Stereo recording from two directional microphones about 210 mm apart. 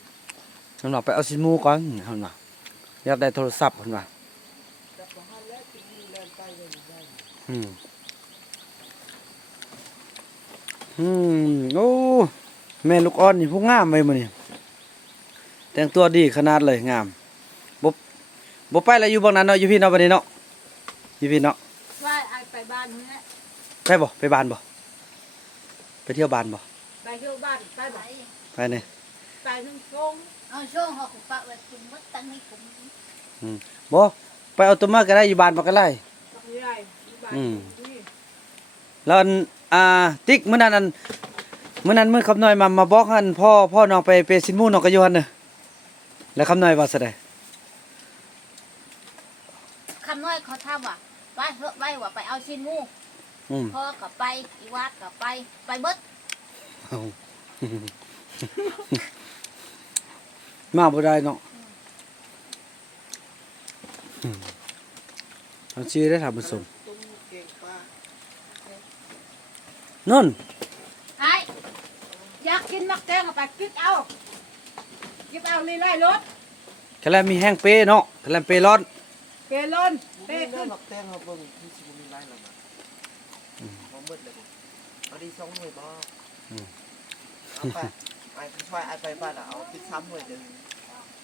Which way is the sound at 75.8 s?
55° right (ahead or behind).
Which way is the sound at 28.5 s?
5° left (ahead or behind).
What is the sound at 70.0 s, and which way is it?
Speech, 10° right (ahead or behind).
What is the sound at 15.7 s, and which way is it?
Speech, centre (ahead or behind).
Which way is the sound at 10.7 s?
5° left (ahead or behind).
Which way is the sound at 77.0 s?
Centre (ahead or behind).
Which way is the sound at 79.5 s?
35° right (ahead or behind).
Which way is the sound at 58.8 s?
Centre (ahead or behind).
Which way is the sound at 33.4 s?
10° left (ahead or behind).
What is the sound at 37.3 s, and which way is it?
A man's voice, 5° left (ahead or behind).